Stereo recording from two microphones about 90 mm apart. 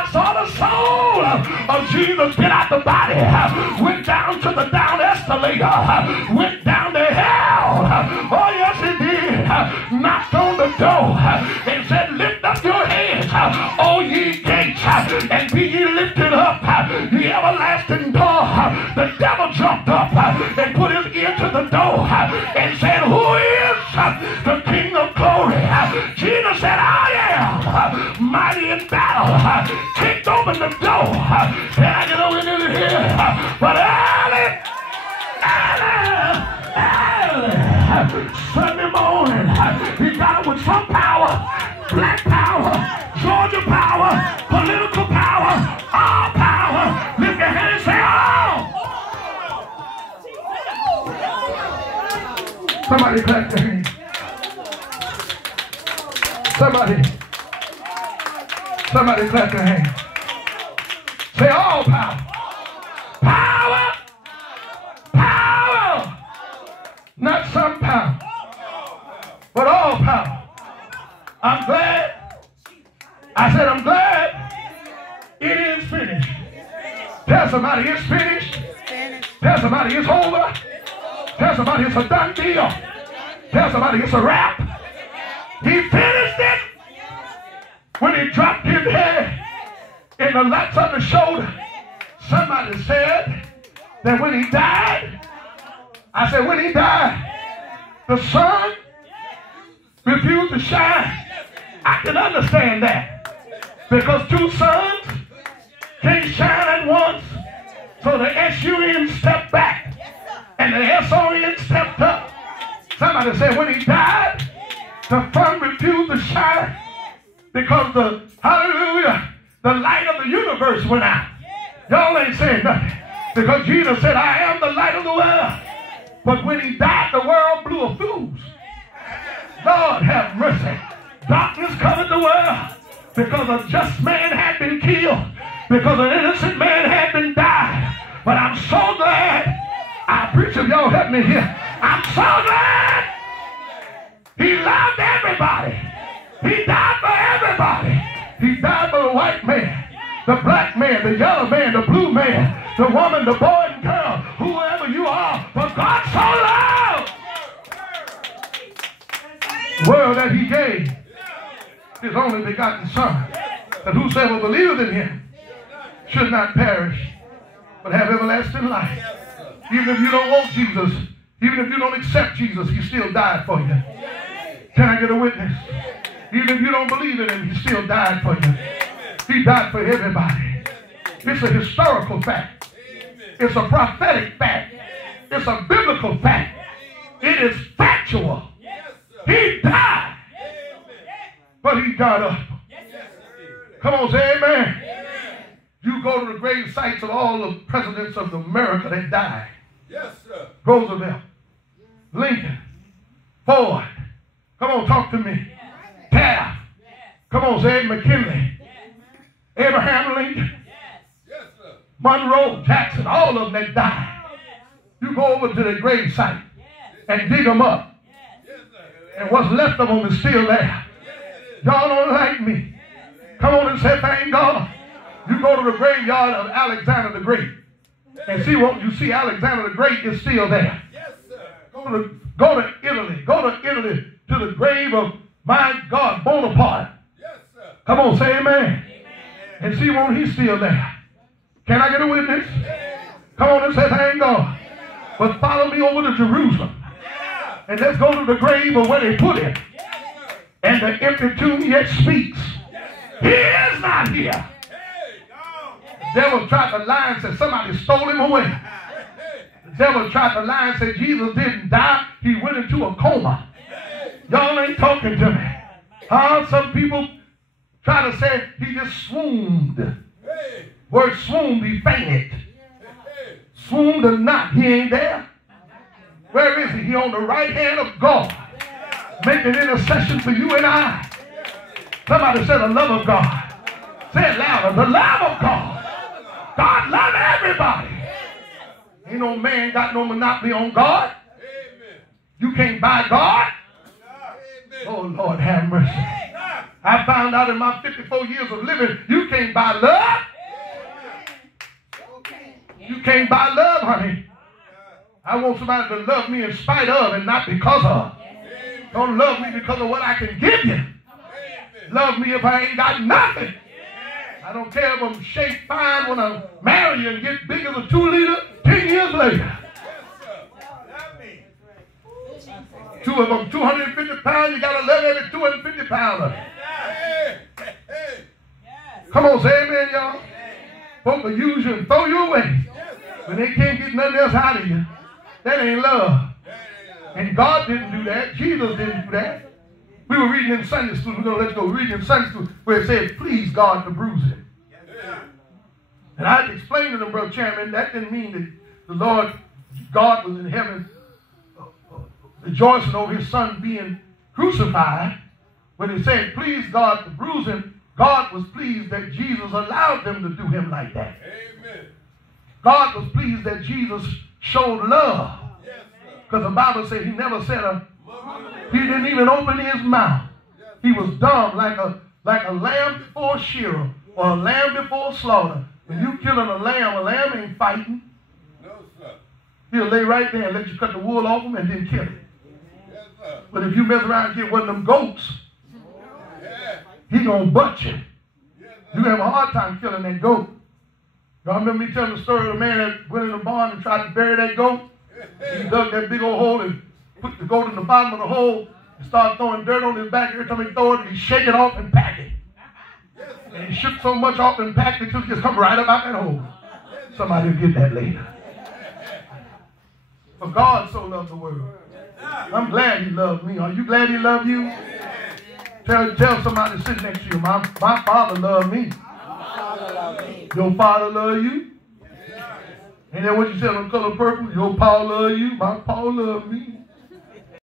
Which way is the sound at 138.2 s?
25° right (ahead or behind).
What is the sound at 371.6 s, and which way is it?
Speech, 35° right (ahead or behind).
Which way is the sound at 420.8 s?
30° right (ahead or behind).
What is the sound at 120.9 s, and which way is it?
Speech, 25° right (ahead or behind).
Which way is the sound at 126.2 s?
30° right (ahead or behind).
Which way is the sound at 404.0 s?
30° right (ahead or behind).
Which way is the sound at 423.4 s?
25° right (ahead or behind).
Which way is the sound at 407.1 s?
35° right (ahead or behind).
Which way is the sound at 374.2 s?
25° right (ahead or behind).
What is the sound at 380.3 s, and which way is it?
A man's voice, 25° right (ahead or behind).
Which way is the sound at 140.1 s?
25° right (ahead or behind).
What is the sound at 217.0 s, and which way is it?
A man's voice, 25° right (ahead or behind).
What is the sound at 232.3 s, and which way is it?
A man's voice, 25° right (ahead or behind).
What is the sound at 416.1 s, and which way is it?
Speech, 25° right (ahead or behind).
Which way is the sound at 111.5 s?
30° right (ahead or behind).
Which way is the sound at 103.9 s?
25° right (ahead or behind).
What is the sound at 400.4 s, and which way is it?
Speech, 25° right (ahead or behind).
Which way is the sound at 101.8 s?
20° right (ahead or behind).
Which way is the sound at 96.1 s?
25° right (ahead or behind).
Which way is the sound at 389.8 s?
30° right (ahead or behind).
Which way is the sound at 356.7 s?
30° right (ahead or behind).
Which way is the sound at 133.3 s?
25° right (ahead or behind).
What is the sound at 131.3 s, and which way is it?
Speech, 25° right (ahead or behind).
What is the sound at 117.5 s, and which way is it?
Music, 25° right (ahead or behind).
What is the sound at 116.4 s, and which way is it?
Music, 20° right (ahead or behind).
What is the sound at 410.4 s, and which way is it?
Speech, 30° right (ahead or behind).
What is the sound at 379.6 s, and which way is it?
A man's voice, 30° right (ahead or behind).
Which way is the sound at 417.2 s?
5° right (ahead or behind).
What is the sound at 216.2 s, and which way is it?
Speech, 15° right (ahead or behind).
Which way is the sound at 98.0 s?
35° right (ahead or behind).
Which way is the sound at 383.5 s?
30° right (ahead or behind).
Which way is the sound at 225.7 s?
20° right (ahead or behind).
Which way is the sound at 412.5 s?
30° right (ahead or behind).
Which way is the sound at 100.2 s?
25° right (ahead or behind).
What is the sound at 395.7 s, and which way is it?
A man's voice, 30° right (ahead or behind).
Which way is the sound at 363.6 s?
30° right (ahead or behind).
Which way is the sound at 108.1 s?
25° right (ahead or behind).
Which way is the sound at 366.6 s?
30° right (ahead or behind).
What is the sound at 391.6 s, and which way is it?
A man's voice, 30° right (ahead or behind).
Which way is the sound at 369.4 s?
30° right (ahead or behind).